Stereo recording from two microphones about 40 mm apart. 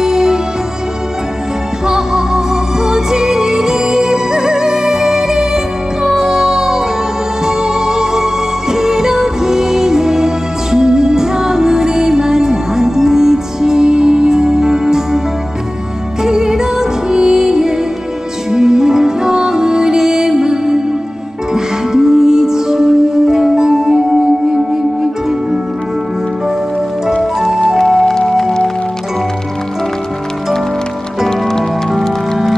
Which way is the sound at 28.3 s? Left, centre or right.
Centre.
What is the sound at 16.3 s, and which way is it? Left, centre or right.
Music, centre.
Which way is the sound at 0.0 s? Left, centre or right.
Centre.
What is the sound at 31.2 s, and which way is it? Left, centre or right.
Music, centre.